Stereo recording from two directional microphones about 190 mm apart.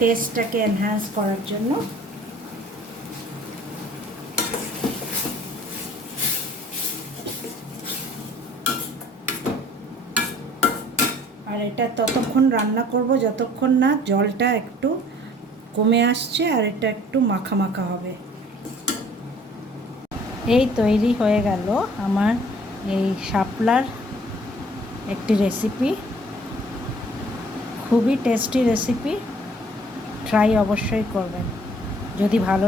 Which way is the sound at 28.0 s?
5° right (ahead or behind).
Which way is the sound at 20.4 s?
5° right (ahead or behind).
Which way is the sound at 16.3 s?
65° right (ahead or behind).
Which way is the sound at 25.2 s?
5° right (ahead or behind).